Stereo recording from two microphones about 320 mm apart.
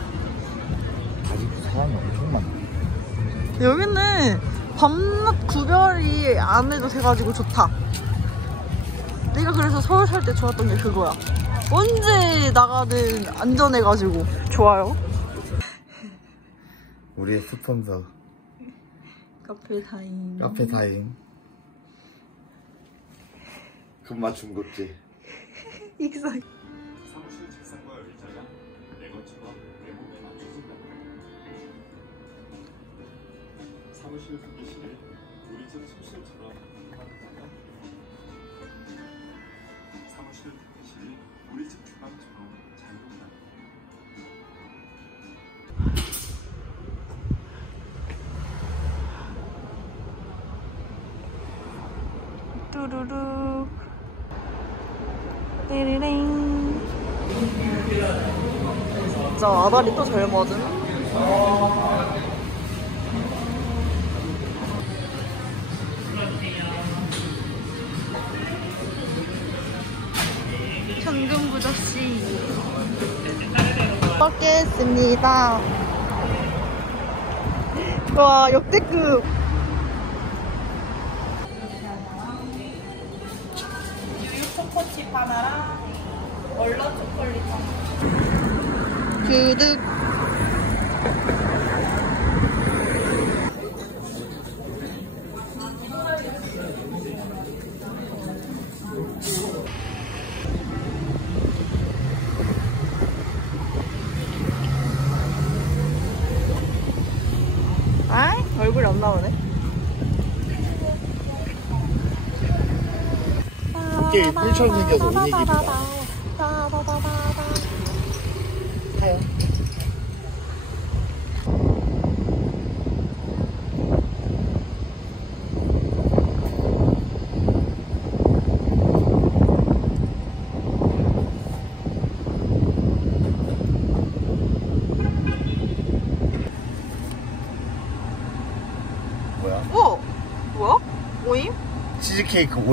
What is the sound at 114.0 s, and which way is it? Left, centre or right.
Speech, right.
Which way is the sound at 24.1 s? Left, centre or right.
Centre.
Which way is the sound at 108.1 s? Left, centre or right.
Centre.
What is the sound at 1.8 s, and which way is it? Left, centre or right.
Speech, right.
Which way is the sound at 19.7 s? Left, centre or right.
Centre.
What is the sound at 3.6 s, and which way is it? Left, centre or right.
Speech, centre.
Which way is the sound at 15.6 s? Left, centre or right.
Centre.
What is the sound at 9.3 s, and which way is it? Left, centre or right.
Speech, centre.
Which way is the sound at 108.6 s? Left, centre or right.
Centre.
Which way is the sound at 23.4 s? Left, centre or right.
Centre.